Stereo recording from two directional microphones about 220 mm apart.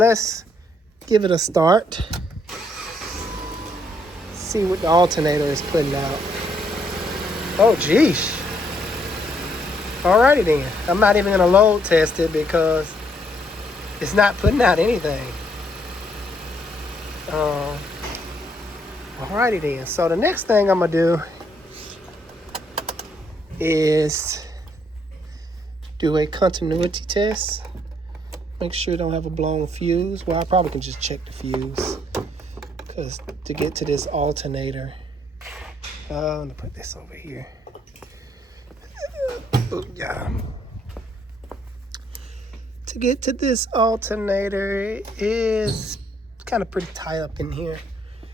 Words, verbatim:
Let's give it a start. See what the alternator is putting out. Oh, geez. Alrighty then. I'm not even gonna load test it because it's not putting out anything. Um, alrighty then. So the next thing I'm gonna do is do a continuity test. Make sure you don't have a blown fuse. Well, I probably can just check the fuse because to get to this alternator, uh, I'm gonna put this over here. Oh, yeah. To get to this alternator is kind of pretty tight up in here.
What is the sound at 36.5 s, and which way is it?
Speech, 10° right (ahead or behind).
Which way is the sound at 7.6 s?
5° right (ahead or behind).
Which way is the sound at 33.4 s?
30° right (ahead or behind).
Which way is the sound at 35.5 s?
Centre (ahead or behind).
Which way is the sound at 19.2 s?
15° right (ahead or behind).